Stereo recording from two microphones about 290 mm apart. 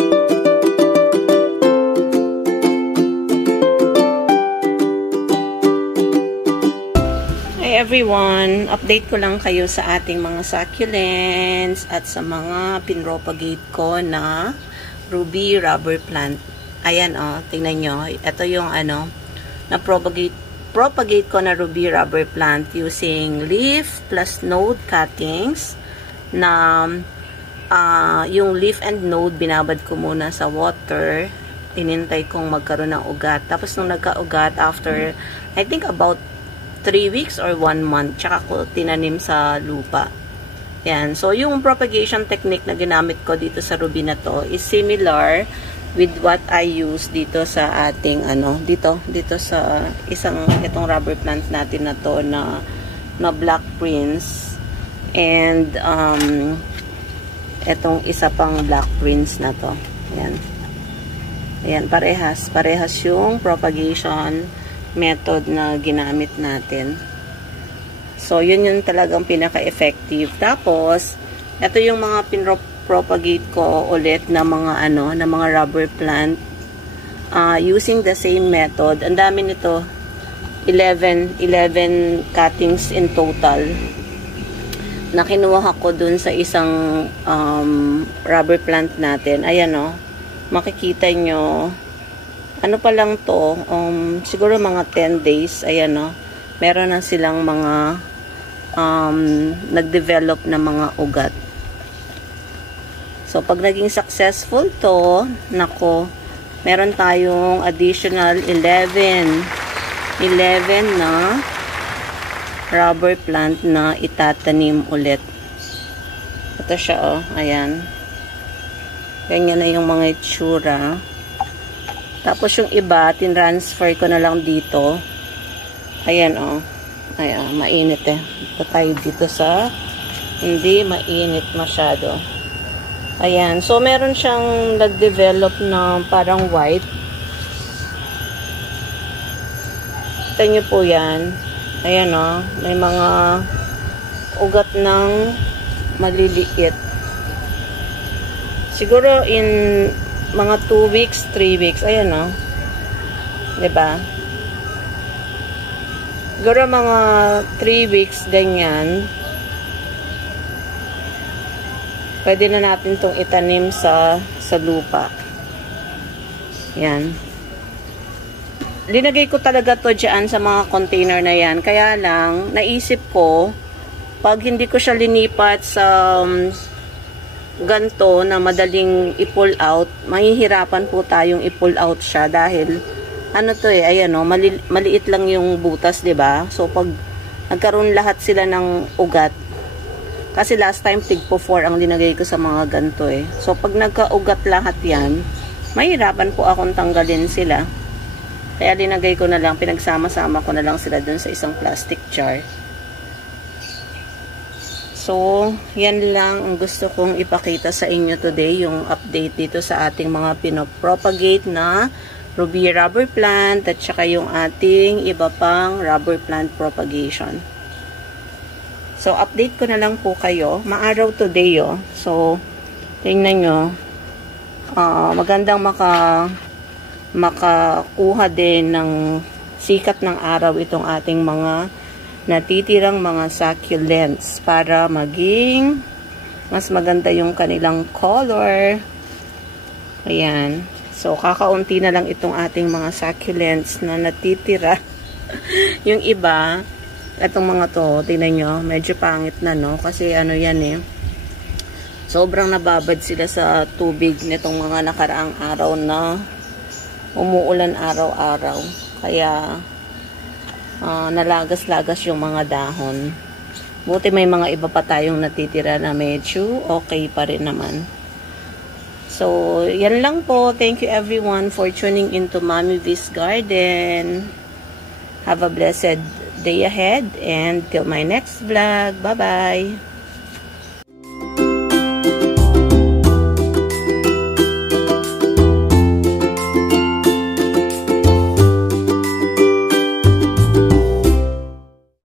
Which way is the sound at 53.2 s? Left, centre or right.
Centre.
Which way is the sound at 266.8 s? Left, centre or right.
Right.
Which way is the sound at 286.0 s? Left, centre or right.
Centre.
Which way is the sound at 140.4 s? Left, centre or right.
Centre.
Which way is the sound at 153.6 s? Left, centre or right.
Centre.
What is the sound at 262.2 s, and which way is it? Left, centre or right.
A man's voice, right.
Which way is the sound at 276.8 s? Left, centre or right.
Right.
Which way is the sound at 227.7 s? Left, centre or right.
Right.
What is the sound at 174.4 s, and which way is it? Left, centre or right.
A woman's voice, centre.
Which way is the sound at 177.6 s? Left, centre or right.
Centre.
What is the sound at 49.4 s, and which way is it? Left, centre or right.
Speech, right.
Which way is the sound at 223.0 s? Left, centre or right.
Centre.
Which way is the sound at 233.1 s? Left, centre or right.
Centre.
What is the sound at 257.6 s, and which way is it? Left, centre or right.
Speech, centre.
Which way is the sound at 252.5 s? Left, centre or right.
Right.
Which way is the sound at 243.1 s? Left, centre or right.
Right.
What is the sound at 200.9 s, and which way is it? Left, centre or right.
Speech, right.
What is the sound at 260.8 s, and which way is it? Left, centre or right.
A man's voice, right.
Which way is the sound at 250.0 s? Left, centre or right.
Right.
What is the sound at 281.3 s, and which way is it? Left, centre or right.
Music, centre.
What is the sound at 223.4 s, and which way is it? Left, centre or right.
Speech, right.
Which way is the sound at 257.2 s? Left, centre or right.
Right.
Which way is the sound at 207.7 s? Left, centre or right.
Centre.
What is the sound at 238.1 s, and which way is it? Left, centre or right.
A woman's voice, centre.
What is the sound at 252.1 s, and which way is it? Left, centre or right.
A man's voice, right.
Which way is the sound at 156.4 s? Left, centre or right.
Centre.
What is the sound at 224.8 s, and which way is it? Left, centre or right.
Speech, right.